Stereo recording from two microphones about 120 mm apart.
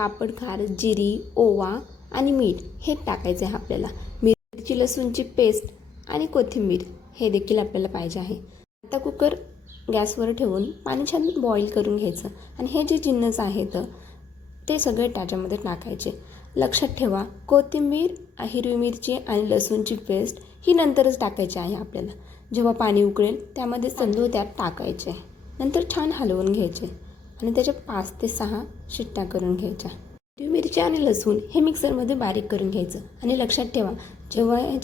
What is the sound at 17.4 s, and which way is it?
A woman's voice, 15° left (ahead or behind).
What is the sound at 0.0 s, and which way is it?
A woman's voice, 25° left (ahead or behind).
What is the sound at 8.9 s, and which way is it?
A woman's voice, 15° left (ahead or behind).